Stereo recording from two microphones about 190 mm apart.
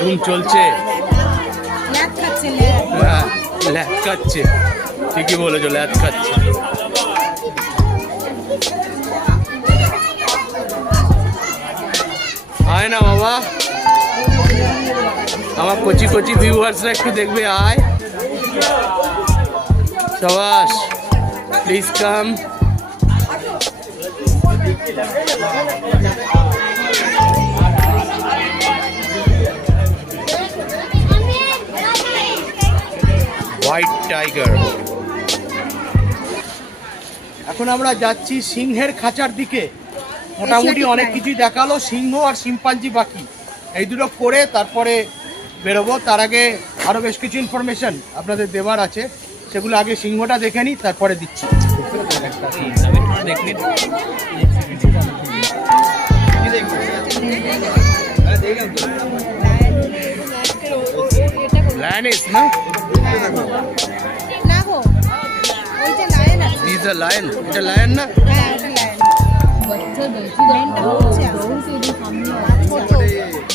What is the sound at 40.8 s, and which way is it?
A man's voice, 10° right (ahead or behind).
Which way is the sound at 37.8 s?
Centre (ahead or behind).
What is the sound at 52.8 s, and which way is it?
Speech, 50° left (ahead or behind).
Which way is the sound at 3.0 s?
Centre (ahead or behind).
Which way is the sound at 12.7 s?
Centre (ahead or behind).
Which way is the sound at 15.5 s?
Centre (ahead or behind).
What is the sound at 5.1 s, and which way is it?
Speech, centre (ahead or behind).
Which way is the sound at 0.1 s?
Centre (ahead or behind).